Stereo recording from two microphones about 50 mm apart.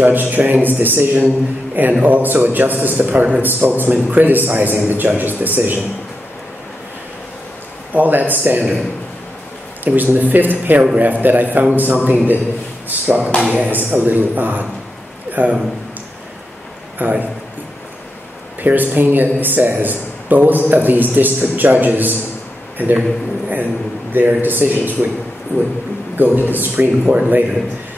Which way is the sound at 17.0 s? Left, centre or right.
Right.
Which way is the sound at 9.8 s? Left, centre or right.
Right.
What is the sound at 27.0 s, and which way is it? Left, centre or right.
Speech, right.